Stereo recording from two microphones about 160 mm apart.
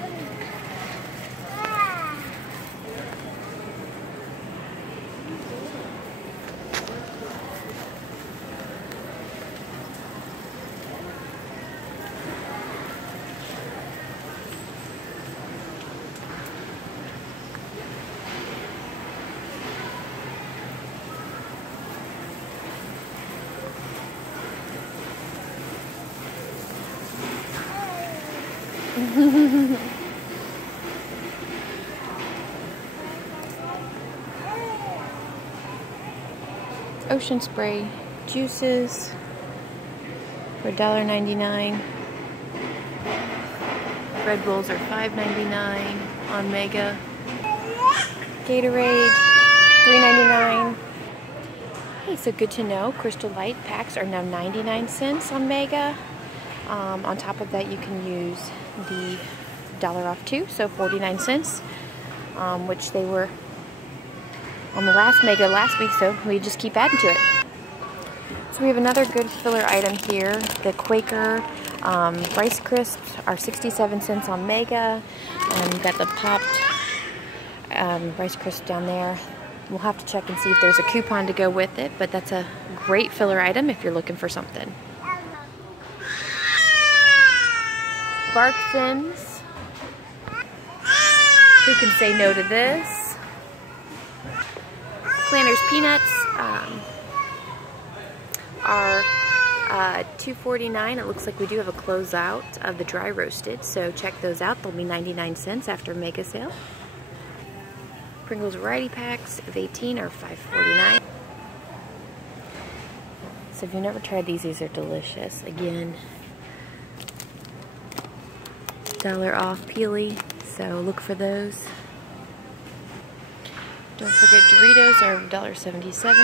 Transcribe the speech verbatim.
Ocean Spray juices for one dollar ninety-nine. Red Bulls are five ninety-nine on Mega. Gatorade three ninety-nine. Hey, so good to know. Crystal Light packs are now ninety-nine cents on Mega. Um, on top of that, you can use the dollar off too, so forty-nine cents, um, which they were on the last Mega last week, so we just keep adding to it. So we have another good filler item here. The Quaker um, Rice Crisps are sixty-seven cents on Mega. And we've got the popped um, Rice Crisps down there. We'll have to check and see if there's a coupon to go with it, but that's a great filler item if you're looking for something. Bark Thins. Who can say no to this? Planters Peanuts um, are uh, two forty-nine. It looks like we do have a closeout of the dry roasted, so check those out. They'll be ninety-nine cents after Mega sale. Pringles variety packs of eighteen are five forty-nine. So if you've never tried these, these are delicious. Again, dollar off Peely, so look for those. Don't forget Doritos are one dollar seventy-seven.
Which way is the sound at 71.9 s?
10° left (ahead or behind).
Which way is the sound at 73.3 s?
15° left (ahead or behind).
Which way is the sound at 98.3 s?
10° left (ahead or behind).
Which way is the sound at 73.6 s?
5° left (ahead or behind).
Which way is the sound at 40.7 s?
15° left (ahead or behind).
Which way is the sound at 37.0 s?
5° left (ahead or behind).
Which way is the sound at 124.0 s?
30° right (ahead or behind).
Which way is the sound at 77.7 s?
20° left (ahead or behind).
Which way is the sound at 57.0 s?
5° left (ahead or behind).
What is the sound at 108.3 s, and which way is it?
Speech, 5° left (ahead or behind).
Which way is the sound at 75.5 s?
25° left (ahead or behind).